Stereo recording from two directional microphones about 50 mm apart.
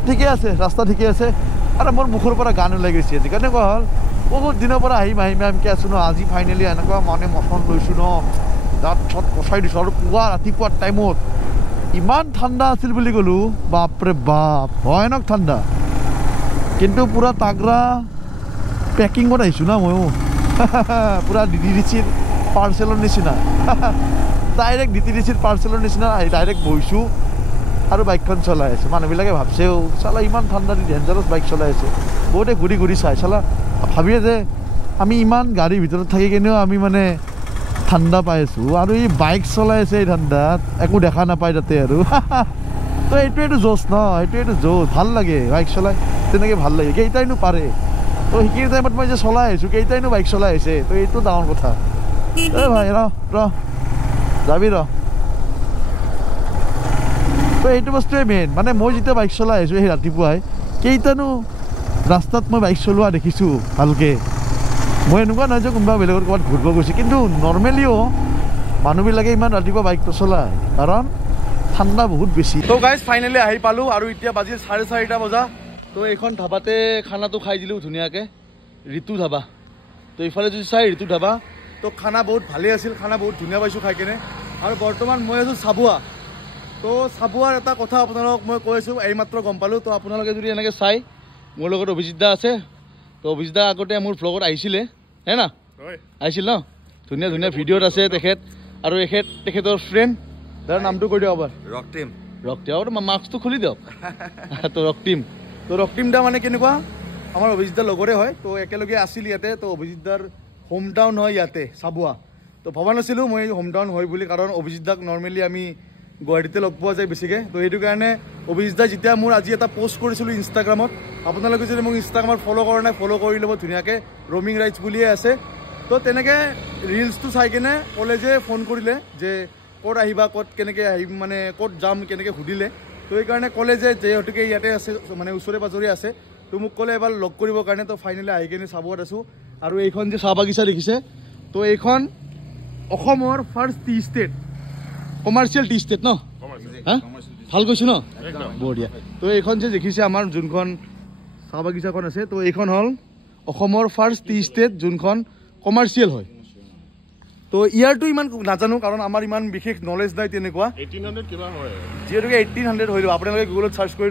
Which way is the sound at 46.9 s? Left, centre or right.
Centre.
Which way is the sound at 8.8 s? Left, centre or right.
Right.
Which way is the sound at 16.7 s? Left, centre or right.
Centre.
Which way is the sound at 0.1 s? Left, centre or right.
Centre.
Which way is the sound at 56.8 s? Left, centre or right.
Centre.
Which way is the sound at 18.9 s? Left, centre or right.
Centre.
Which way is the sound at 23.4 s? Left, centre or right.
Centre.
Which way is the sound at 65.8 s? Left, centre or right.
Centre.